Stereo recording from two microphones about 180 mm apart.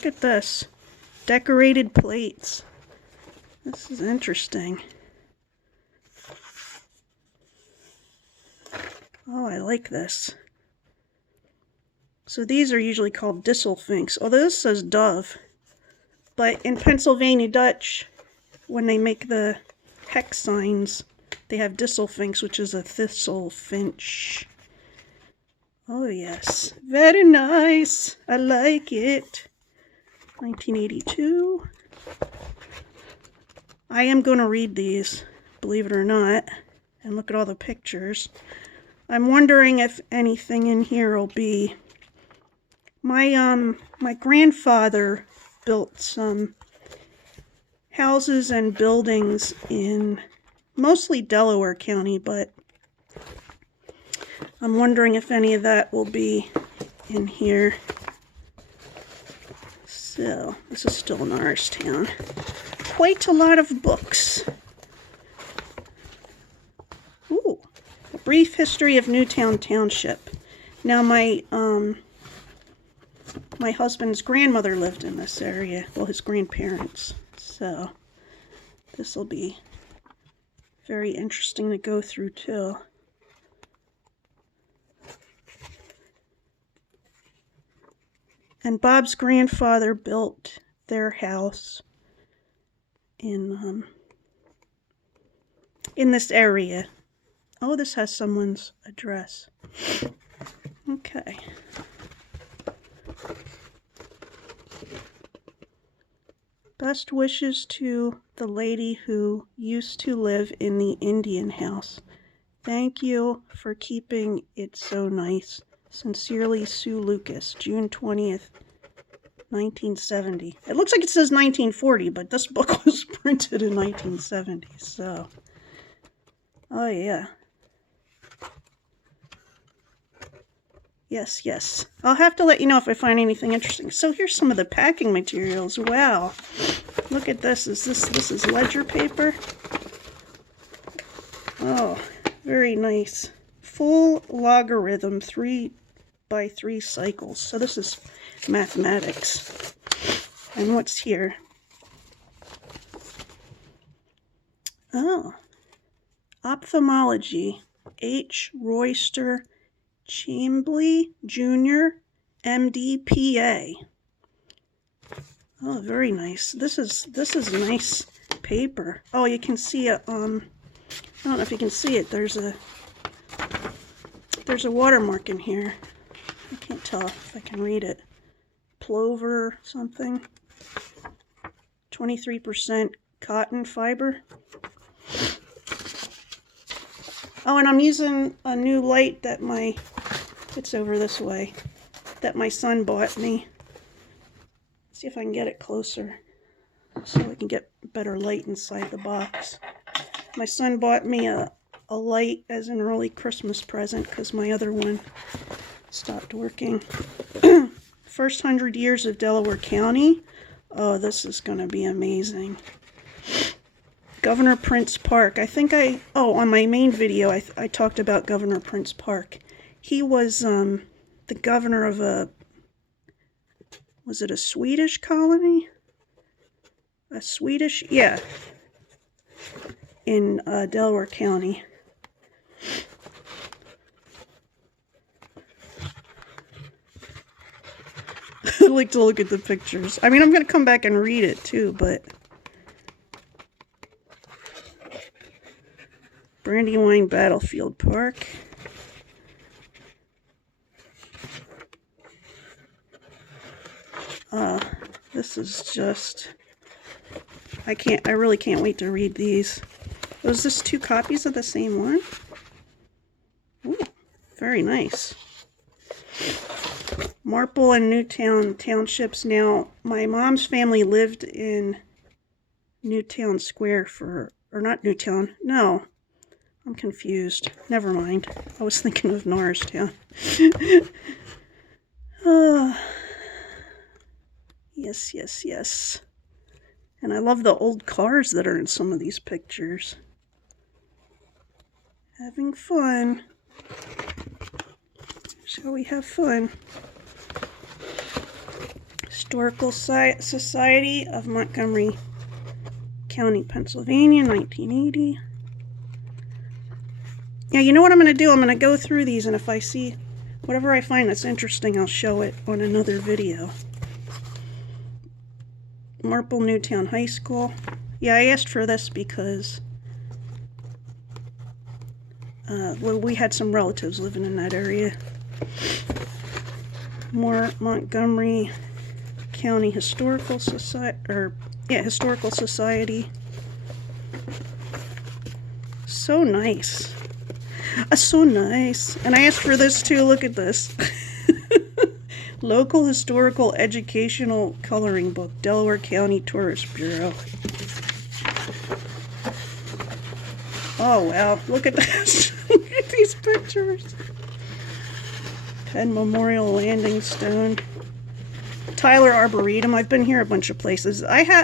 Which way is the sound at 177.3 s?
35° left (ahead or behind).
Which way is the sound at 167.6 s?
40° left (ahead or behind).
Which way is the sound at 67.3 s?
40° left (ahead or behind).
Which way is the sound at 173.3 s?
10° left (ahead or behind).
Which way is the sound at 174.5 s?
35° left (ahead or behind).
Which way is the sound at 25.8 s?
45° left (ahead or behind).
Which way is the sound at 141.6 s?
40° left (ahead or behind).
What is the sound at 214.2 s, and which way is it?
Speech, 40° left (ahead or behind).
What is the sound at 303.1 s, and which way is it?
Speech, 50° left (ahead or behind).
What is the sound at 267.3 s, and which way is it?
Speech, 50° left (ahead or behind).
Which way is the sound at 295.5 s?
65° left (ahead or behind).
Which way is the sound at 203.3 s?
40° left (ahead or behind).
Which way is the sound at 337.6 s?
50° left (ahead or behind).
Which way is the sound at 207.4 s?
35° left (ahead or behind).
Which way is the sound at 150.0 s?
40° left (ahead or behind).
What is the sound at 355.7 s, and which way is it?
Speech, 40° left (ahead or behind).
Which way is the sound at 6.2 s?
10° left (ahead or behind).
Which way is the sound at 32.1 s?
15° left (ahead or behind).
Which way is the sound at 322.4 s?
50° left (ahead or behind).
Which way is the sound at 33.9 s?
45° left (ahead or behind).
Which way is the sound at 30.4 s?
45° left (ahead or behind).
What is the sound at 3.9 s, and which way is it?
Speech, 50° left (ahead or behind).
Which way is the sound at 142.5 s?
40° left (ahead or behind).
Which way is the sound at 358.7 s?
50° left (ahead or behind).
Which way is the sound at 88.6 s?
40° left (ahead or behind).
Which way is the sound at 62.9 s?
50° left (ahead or behind).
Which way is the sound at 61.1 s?
35° left (ahead or behind).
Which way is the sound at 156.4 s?
40° left (ahead or behind).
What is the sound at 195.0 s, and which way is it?
Speech, 35° left (ahead or behind).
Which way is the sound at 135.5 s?
35° left (ahead or behind).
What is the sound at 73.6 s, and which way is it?
Speech, 35° left (ahead or behind).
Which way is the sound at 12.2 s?
60° left (ahead or behind).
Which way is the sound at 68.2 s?
40° left (ahead or behind).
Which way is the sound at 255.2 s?
55° left (ahead or behind).